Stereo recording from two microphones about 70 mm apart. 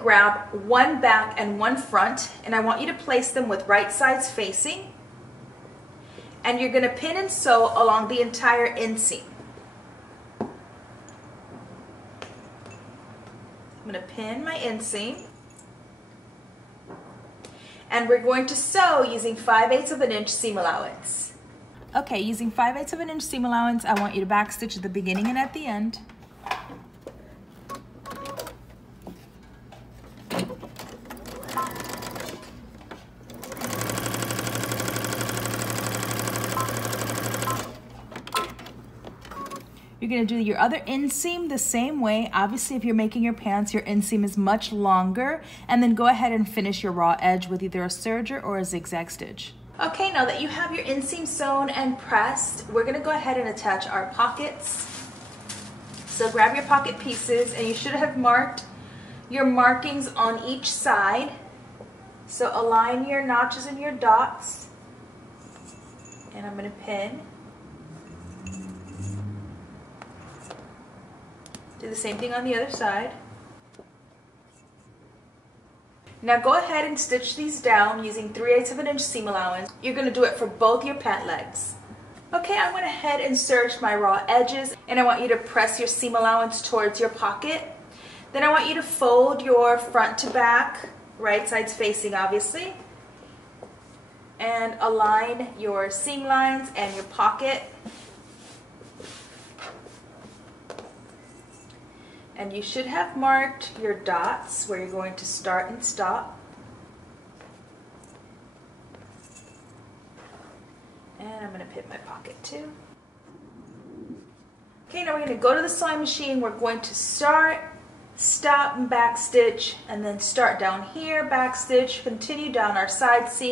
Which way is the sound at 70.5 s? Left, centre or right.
Centre.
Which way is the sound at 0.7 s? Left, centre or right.
Centre.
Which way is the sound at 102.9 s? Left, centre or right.
Centre.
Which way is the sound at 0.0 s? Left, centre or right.
Centre.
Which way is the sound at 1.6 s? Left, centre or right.
Centre.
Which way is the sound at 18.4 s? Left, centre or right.
Centre.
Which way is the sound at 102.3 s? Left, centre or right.
Centre.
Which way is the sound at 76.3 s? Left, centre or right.
Centre.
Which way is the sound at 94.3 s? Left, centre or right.
Centre.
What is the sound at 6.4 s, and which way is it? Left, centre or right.
A woman's voice, centre.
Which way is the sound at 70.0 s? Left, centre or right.
Right.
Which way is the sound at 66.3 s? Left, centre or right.
Right.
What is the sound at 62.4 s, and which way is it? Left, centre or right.
A woman's voice, right.